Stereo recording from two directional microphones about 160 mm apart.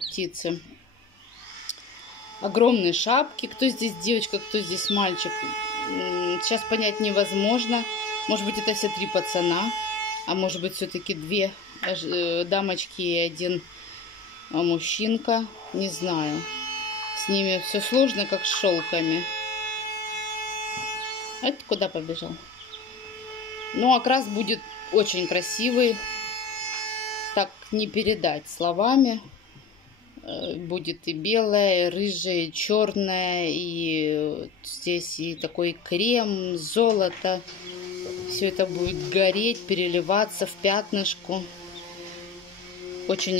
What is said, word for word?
птицы. Огромные шапки. Кто здесь девочка, кто здесь мальчик, сейчас понять невозможно. Может быть, это все три пацана, а может быть, все-таки две дамочки и один мужчинка. Не знаю. С ними все сложно, как с шелками. А это куда побежал? Ну, окрас будет очень красивый. Так не передать словами. Будет и белое, и рыжее, и черное, и здесь и такой крем, золото. Все это будет гореть, переливаться в пятнышку. Очень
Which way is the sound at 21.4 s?
50° left (ahead or behind).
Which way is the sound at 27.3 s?
50° left (ahead or behind).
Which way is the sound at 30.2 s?
50° left (ahead or behind).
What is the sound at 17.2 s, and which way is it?
Speech, 50° left (ahead or behind).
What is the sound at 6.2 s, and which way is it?
Speech, 45° left (ahead or behind).